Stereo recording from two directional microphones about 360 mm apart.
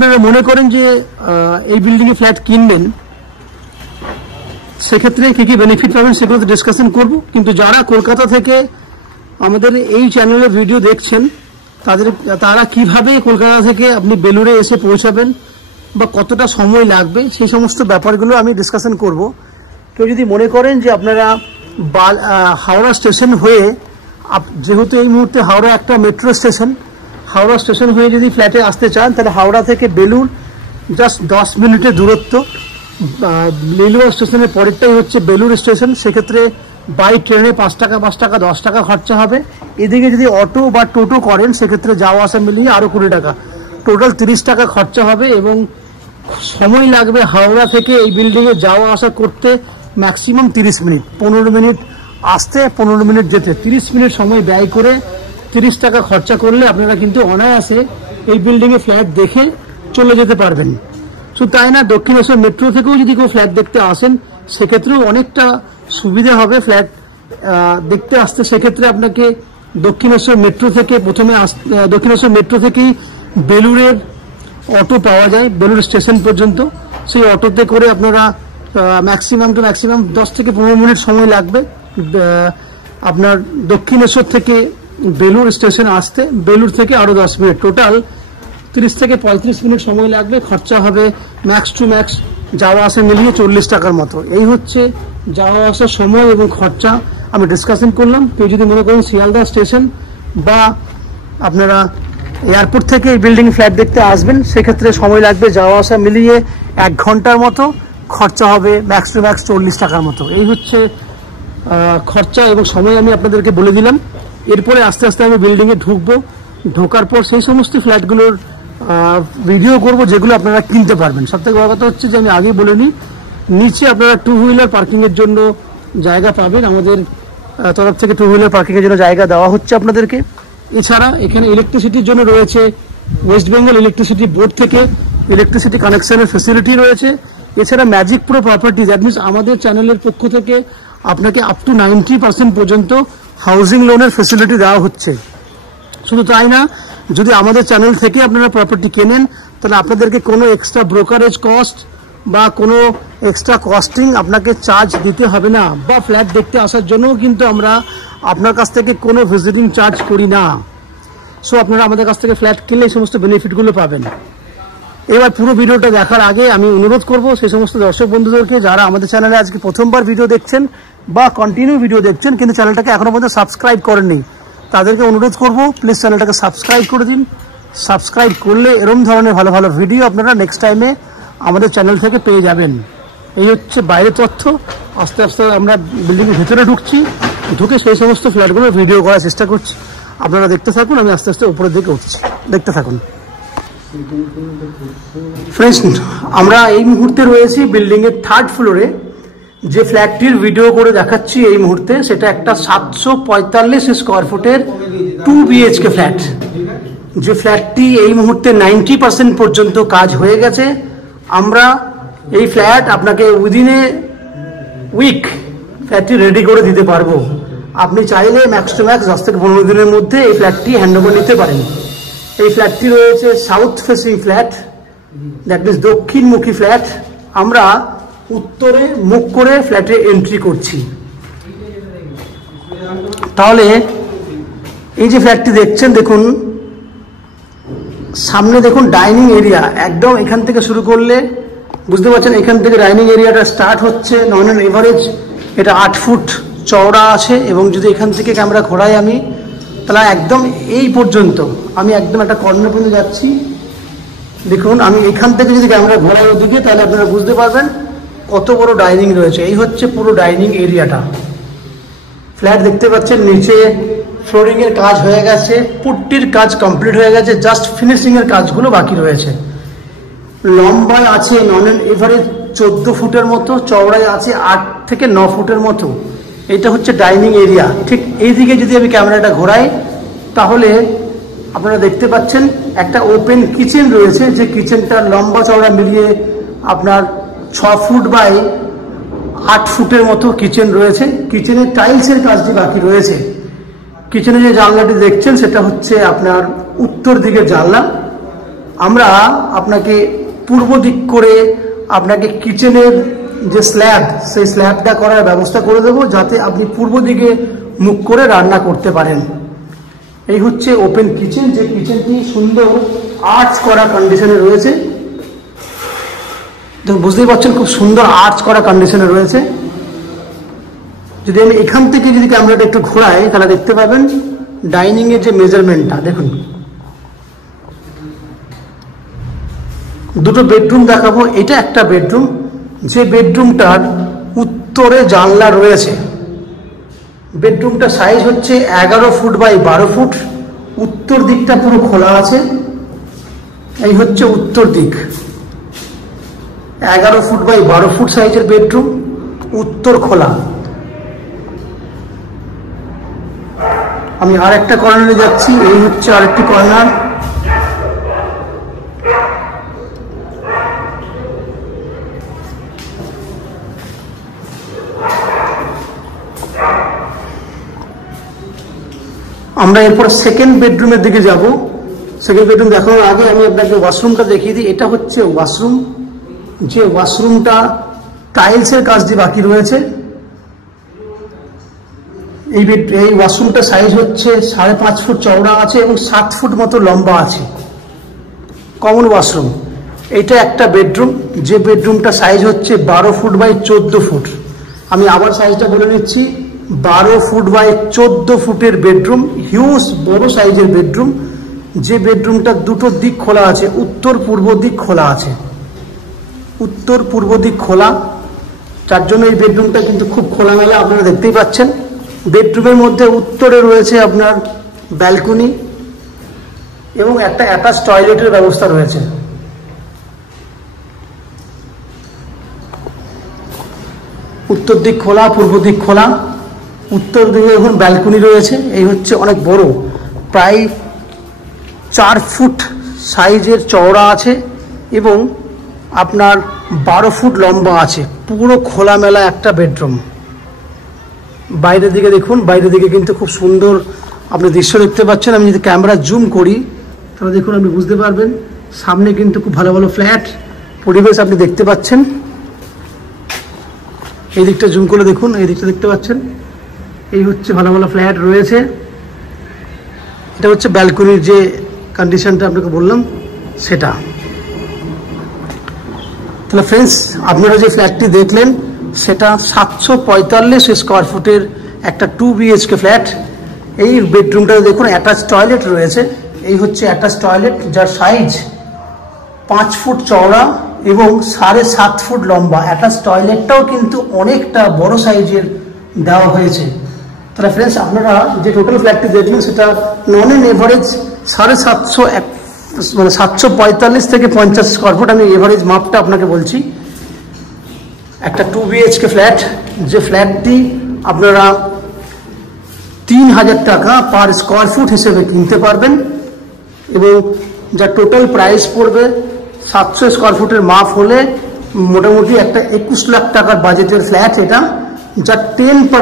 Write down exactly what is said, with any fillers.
আপনারা মনে করেন যে এই বিল্ডিং এ ফ্ল্যাট কিনবেন, সেক্ষেত্রে কি কি বেনিফিট পাবেন সেগুলো ডিসকাশন করব। কিন্তু যারা কলকাতা থেকে আমাদের এই চ্যানেলে ভিডিও দেখছেন, তাদের তারা কিভাবে কলকাতা থেকে আপনি বেলুড়ে এসে পৌঁছাবেন বা কতটা সময় লাগবে, সেই সমস্ত ব্যাপারগুলো আমি ডিসকাশন করব। কেউ যদি মনে করেন যে আপনারা হাওড়া স্টেশন হয়ে, যেহেতু এই মুহূর্তে হাওড়া একটা মেট্রো স্টেশন, হাওড়া স্টেশন হয়ে যদি ফ্ল্যাটে আসতে চান, তাহলে হাওড়া থেকে বেলুড় জাস্ট দশ মিনিটের দূরত্ব। লিলুয়া স্টেশনের পরেরটাই হচ্ছে বেলুড় স্টেশন। সেক্ষেত্রে বাই ট্রেনে পাঁচ টাকা পাঁচ টাকা দশ টাকা খরচা হবে। এদিকে যদি অটো বা টোটো করেন, সেক্ষেত্রে যাওয়া আসা মিলিয়ে আরও কুড়ি টাকা, টোটাল তিরিশ টাকা খরচা হবে। এবং সময় লাগবে হাওড়া থেকে এই বিল্ডিংয়ে যাওয়া আসা করতে ম্যাক্সিমাম তিরিশ মিনিট, পনেরো মিনিট আসতে পনেরো মিনিট যেতে, তিরিশ মিনিট সময় ব্যয় করে তিরিশ টাকা খরচা করলে আপনারা কিন্তু অনায়াসে এই বিল্ডিংয়ে ফ্ল্যাট দেখে চলে যেতে পারবেন। শুধু তাই না, দক্ষিণেশ্বর মেট্রো থেকেও যদি কেউ ফ্ল্যাট দেখতে আসেন, সেক্ষেত্রেও অনেকটা সুবিধা হবে ফ্ল্যাট দেখতে আসতে। সেক্ষেত্রে আপনাকে দক্ষিণেশ্বর মেট্রো থেকে প্রথমে দক্ষিণেশ্বর মেট্রো থেকেই বেলুড়ের অটো পাওয়া যায় বেলুড় স্টেশন পর্যন্ত। সেই অটোতে করে আপনারা ম্যাক্সিমাম টু ম্যাক্সিমাম দশ থেকে পনেরো মিনিট সময় লাগবে আপনার দক্ষিণেশ্বর থেকে বেলুড় স্টেশন আসতে। বেলুড় থেকে আরও দশ মিনিট, টোটাল তিরিশ থেকে পঁয়ত্রিশ মিনিট সময় লাগবে। খরচা হবে ম্যাক্স টু ম্যাক্স যাওয়া আসা মিলিয়ে চল্লিশ টাকার মতো। এই হচ্ছে যাওয়া আসার সময় এবং খরচা আমি ডিসকাশন করলাম। কেউ যদি মনে করেন শিয়ালদা স্টেশন বা আপনারা এয়ারপোর্ট থেকে এই বিল্ডিং ফ্ল্যাট দেখতে আসবেন, সেক্ষেত্রে সময় লাগবে যাওয়া আসা মিলিয়ে এক ঘন্টার মতো, খরচা হবে ম্যাক্স টু ম্যাক্স চল্লিশ টাকার মতো। এই হচ্ছে খরচা এবং সময় আমি আপনাদেরকে বলে দিলাম। এরপরে আস্তে আস্তে আমি বিল্ডিংয়ে ঢুকবো, ঢোকার পর সেই সমস্ত ফ্ল্যাটগুলোর ভিডিও করব যেগুলো আপনারা কিনতে পারবেন। সবথেকে বড় কথা হচ্ছে যে আমি আগেই বলে নিই, নিচে আপনারা টু হুইলার পার্কিংয়ের জন্য জায়গা পাবেন। আমাদের তরফ থেকে টু হুইলার পার্কিংয়ের জন্য জায়গা দেওয়া হচ্ছে আপনাদেরকে। এছাড়া এখানে ইলেকট্রিসিটির জন্য রয়েছে ওয়েস্ট বেঙ্গল ইলেকট্রিসিটি বোর্ড থেকে ইলেকট্রিসিটি কানেকশনের ফেসিলিটি রয়েছে। এছাড়া magic pro property, that means আমাদের চ্যানেলের পক্ষ থেকে আপনাকে আপ টু নাইনটি পার্সেন্ট পর্যন্ত হাউজিং লোনের ফেসিলিটি দেওয়া হচ্ছে। শুধু তাই না, যদি আমাদের চ্যানেল থেকে আপনারা প্রপার্টি কেনেন, তাহলে আপনাদেরকে কোনো এক্সট্রা ব্রোকারেজ কস্ট বা কোনো এক্সট্রা কস্টিং আপনাকে চার্জ দিতে হবে না। বা ফ্ল্যাট দেখতে আসার জন্যও কিন্তু আমরা আপনার কাছ থেকে কোনো ভিজিটিং চার্জ করি না। সো আপনারা আমাদের কাছ থেকে ফ্ল্যাট কিনলে এই সমস্ত বেনিফিটগুলো পাবেন। এবার পুরো ভিডিওটা দেখার আগে আমি অনুরোধ করব সেই সমস্ত দর্শক বন্ধুদেরকে যারা আমাদের চ্যানেলে আজকে প্রথমবার ভিডিও দেখছেন বা কন্টিনিউ ভিডিও দেখছেন কিন্তু চ্যানেলটাকে এখনো পর্যন্ত সাবস্ক্রাইব করেননি, তাদেরকে অনুরোধ করব প্লিজ চ্যানেলটাকে সাবস্ক্রাইব করে দিন। সাবস্ক্রাইব করলে এরকম ধরনের ভালো ভালো ভিডিও আপনারা নেক্সট টাইমে আমাদের চ্যানেল থেকে পেয়ে যাবেন। এই হচ্ছে বাইরের তথ্য। আস্তে আস্তে আমরা বিল্ডিংয়ের ভেতরে ঢুকছি, ঢুকে সেই সমস্ত ফ্ল্যাটগুলো ভিডিও করার চেষ্টা করছি। আপনারা দেখতে থাকুন, আমি আস্তে আস্তে উপরের দিকে উঠছি, দেখতে থাকুন। ফ্রেন্ডস, আমরা এই মুহূর্তে রয়েছি বিল্ডিংয়ের থার্ড ফ্লোরে। যে ফ্ল্যাটটির ভিডিও করে দেখাচ্ছি এই মুহূর্তে, সেটা একটা সাতশো পঁয়তাল্লিশ স্কোয়ার ফুটের টু বিএইচকে ফ্ল্যাট। যে ফ্ল্যাটটি এই মুহূর্তে নাইনটি পার্সেন্ট পর্যন্ত কাজ হয়ে গেছে। আমরা এই ফ্ল্যাট আপনাকে উইদিন এ উইক ফ্ল্যাটটি রেডি করে দিতে পারবো। আপনি চাইলে ম্যাক্স টু ম্যাক্স দশ থেকে পনেরো দিনের মধ্যে এই ফ্ল্যাটটি হ্যান্ড ওভার নিতে পারেন। এই ফ্ল্যাটটি রয়েছে south facing flat, that means দক্ষিণমুখী flat. আমরা উত্তরে মুখ করে ফ্ল্যাটে এন্ট্রি করছি। তাহলে এই যে ফ্ল্যাটটি দেখছেন, দেখুন সামনে দেখুন ডাইনিং এরিয়া, একদম এখান থেকে শুরু করলে বুঝতে পারছেন এখান থেকে ডাইনিং এরিয়াটা স্টার্ট হচ্ছে। নন অন এভারেজ এটা আট ফুট চওড়া আছে এবং যদি এখান থেকে ক্যামেরা ঘোরাই আমি, তাহলে একদম এই পর্যন্ত আমি একদম একটা কর্নার পর্যন্ত যাচ্ছি। দেখুন আমি এখান থেকে যদি ক্যামেরা ঘোরাই ওদিকে, তাহলে আপনারা বুঝতে পারবেন কত বড় ডাইনিং রয়েছে। এই হচ্ছে পুরো ডাইনিং এরিয়াটা। ফ্ল্যাট দেখতে পাচ্ছেন নিচে ফ্লোরিং এর কাজ হয়ে গেছে, পুট্টির কাজ কমপ্লিট হয়ে গেছে, জাস্ট ফিনিশিং এর কাজগুলো বাকি রয়েছে। লম্বায় আছে নন এভারেজ চোদ্দ ফুটের মতো, চওড়ায় আছে আট থেকে ন ফুটের মতো। এটা হচ্ছে ডাইনিং এরিয়া। ঠিক এইদিকে যদি আমি ক্যামেরাটা ঘোরাই তাহলে আপনারা দেখতে পাচ্ছেন একটা ওপেন কিচেন রয়েছে, যে কিচেনটার লম্বা চওড়া মিলিয়ে আপনার ছ ফুট বাই আট ফুটের মতো কিচেন রয়েছে। কিচেনের টাইলসের কাজটি বাকি রয়েছে। কিচেনে যে জানলাটি দেখছেন সেটা হচ্ছে আপনার উত্তর দিকের জানলা। আমরা আপনাকে পূর্ব দিক করে আপনাকে কিচেনের যে স্ল্যাব সেই স্ল্যাবটা করার ব্যবস্থা করে দেবো, যাতে আপনি পূর্ব দিকে মুখ করে রান্না করতে পারেন। এই হচ্ছে ওপেন কিচেন, যে কিচেনটি সুন্দর আর্চ করা কন্ডিশনে রয়েছে। তো বুঝতেই পারছেন খুব সুন্দর আর্চ করা কন্ডিশনে রয়েছে। যদি আমি এখান থেকে যদি ক্যামেরাটা একটু ঘোরাই তাহলে দেখতে পাবেন ডাইনিং এর যে মেজারমেন্টটা দেখুন। দুটো বেডরুম দেখাবো। এটা একটা বেডরুম, যে বেডরুমটার উত্তরে জানলা রয়েছে। বেডরুমটা সাইজ হচ্ছে এগারো ফুট বাই বারো ফুট। উত্তর দিকটা পুরো খোলা আছে। এই হচ্ছে উত্তর দিক, এগারো ফুট বাই বারো ফুট সাইজের বেডরুম, উত্তর খোলা। আমি আর একটা কর্নারে যাচ্ছি। এই হচ্ছে আরেকটি কর্নার। আমরা এরপর সেকেন্ড বেডরুমের দিকে যাব। সেকেন্ড বেডরুম দেখানোর আগে আমি আপনাকে ওয়াশরুমটা দেখিয়ে দিই। এটা হচ্ছে ওয়াশরুম, যে ওয়াশরুমটা টাইলসের কাজটি বাকি রয়েছে। এই বেড এই ওয়াশরুমটা সাইজ হচ্ছে সাড়ে পাঁচ ফুট চওড়া আছে এবং সাত ফুট মতো লম্বা আছে। Common washroom. এটা একটা বেডরুম, যে বেডরুমটা সাইজ হচ্ছে বারো ফুট বাই চোদ্দ ফুট। আমি আবার সাইজটা বলে নিচ্ছি, বারো ফুট বাই চোদ্দ ফুটের বেডরুম, হিউজ বড় সাইজের বেডরুম, যে বেডরুমটা দুটো দিক খোলা আছে, উত্তর পূর্ব দিক খোলা আছে। উত্তর পূর্ব দিক খোলা, যার জন্য এই বেডরুমটা কিন্তু খুব খোলামেলা আপনারা দেখতেই পাচ্ছেন। বেডরুমের মধ্যে উত্তরে রয়েছে আপনার ব্যালকনি এবং একটা অ্যাটাচ টয়লেটের ব্যবস্থা রয়েছে। উত্তর দিক খোলা, পূর্ব দিক খোলা। উত্তর দিকে এখন ব্যালকনি রয়েছে। এই হচ্ছে অনেক বড়, প্রায় চার ফুট সাইজের চওড়া আছে এবং আপনার বারো ফুট লম্বা আছে। পুরো খোলামেলা একটা বেডরুম। বাইরের দিকে দেখুন, বাইরের দিকে কিন্তু খুব সুন্দর আপনি দৃশ্য দেখতে পাচ্ছেন। আমি যদি ক্যামেরা জুম করি তাহলে দেখুন আপনি বুঝতে পারবেন সামনে কিন্তু খুব ভালো ভালো ফ্ল্যাট পরিবেশ আপনি দেখতে পাচ্ছেন। এই দিকটা জুম করে দেখুন, এই দিকটা দেখতে পাচ্ছেন। এই হচ্ছে ভালো ভালো ফ্ল্যাট রয়েছে। এটা হচ্ছে ব্যালকনির যে কন্ডিশনটা আপনাকে বললাম সেটা। তাহলে ফ্রেন্ডস, আপনারা যে ফ্ল্যাটটি দেখলেন সেটা সাতশো পঁয়তাল্লিশ স্কোয়ার ফুটের একটা টু বিএইচকে ফ্ল্যাট। এই বেডরুমটাতে দেখুন অ্যাটাচ টয়লেট রয়েছে। এই হচ্ছে অ্যাটাচ টয়লেট, যার সাইজ পাঁচ ফুট চওড়া এবং সাড়ে সাত ফুট লম্বা। অ্যাটাচ টয়লেটটাও কিন্তু অনেকটা বড় সাইজের দেওয়া হয়েছে। তাহলে ফ্রেন্ডস, আপনারা যে টোটাল ফ্ল্যাটটি দেখলেন সেটা নন এন এভারেজ সাড়ে সাতশো এক মানে সাতশো পঁয়তাল্লিশ থেকে পঞ্চাশ স্কোয়ার ফুট। আমি এভারেজ মাপটা আপনাকে বলছি। একটা টু বিএইচকে ফ্ল্যাট, যে ফ্ল্যাটটি আপনারা তিন হাজার টাকা পার স্কোয়ার ফুট হিসেবে কিনতে পারবেন এবং যা টোটাল প্রাইস পড়বে সাতশো স্কোয়ার ফুটের মাপ হলে মোটামুটি একটা একুশ লাখ টাকার বাজেটের ফ্ল্যাট এটা, যা টেন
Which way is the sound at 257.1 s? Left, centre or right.
Centre.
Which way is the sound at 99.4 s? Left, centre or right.
Centre.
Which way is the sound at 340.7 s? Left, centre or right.
Centre.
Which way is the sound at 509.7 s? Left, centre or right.
Centre.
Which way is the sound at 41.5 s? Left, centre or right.
Centre.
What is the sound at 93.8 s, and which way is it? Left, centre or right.
A man's voice, centre.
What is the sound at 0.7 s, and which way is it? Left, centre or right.
Speech, centre.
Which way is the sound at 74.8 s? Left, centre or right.
Centre.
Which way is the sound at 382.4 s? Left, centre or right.
Centre.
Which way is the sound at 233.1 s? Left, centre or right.
Centre.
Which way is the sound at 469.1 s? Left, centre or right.
Centre.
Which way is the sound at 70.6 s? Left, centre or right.
Centre.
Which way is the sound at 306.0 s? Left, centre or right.
Centre.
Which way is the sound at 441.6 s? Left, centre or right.
Centre.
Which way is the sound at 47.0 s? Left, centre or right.
Centre.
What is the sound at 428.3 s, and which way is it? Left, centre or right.
A man's voice, centre.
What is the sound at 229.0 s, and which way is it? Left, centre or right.
A man's voice, centre.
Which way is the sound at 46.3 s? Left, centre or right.
Centre.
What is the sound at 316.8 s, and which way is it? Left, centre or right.
A man's voice, centre.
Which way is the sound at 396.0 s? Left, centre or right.
Centre.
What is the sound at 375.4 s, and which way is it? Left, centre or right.
A man's voice, centre.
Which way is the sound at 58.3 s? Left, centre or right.
Centre.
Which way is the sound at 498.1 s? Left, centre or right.
Centre.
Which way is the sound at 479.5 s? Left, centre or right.
Centre.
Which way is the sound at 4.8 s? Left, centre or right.
Centre.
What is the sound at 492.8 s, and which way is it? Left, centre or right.
A woman's voice, centre.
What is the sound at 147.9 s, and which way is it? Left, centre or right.
Speech, centre.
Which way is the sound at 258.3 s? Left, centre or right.
Centre.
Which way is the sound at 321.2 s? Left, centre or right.
Centre.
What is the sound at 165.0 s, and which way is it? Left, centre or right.
A man's voice, centre.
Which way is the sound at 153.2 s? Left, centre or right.
Centre.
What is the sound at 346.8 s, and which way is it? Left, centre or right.
Music, centre.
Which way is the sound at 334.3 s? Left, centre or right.
Centre.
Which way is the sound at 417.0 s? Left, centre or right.
Centre.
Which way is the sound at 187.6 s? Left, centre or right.
Centre.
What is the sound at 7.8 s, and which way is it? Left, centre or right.
Speech, centre.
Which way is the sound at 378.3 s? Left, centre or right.
Centre.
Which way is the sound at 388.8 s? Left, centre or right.
Centre.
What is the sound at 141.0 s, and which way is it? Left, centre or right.
Speech, centre.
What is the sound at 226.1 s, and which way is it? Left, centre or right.
A man's voice, centre.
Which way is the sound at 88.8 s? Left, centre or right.
Centre.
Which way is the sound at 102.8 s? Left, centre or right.
Centre.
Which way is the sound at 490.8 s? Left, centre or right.
Centre.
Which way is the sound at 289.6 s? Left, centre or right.
Centre.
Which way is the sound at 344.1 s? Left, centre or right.
Centre.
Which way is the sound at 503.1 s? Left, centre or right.
Centre.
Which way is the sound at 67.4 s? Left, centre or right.
Centre.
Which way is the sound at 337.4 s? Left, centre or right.
Centre.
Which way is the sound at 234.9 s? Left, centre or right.
Centre.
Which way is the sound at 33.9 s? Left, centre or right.
Centre.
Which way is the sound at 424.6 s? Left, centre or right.
Centre.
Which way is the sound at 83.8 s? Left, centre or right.
Centre.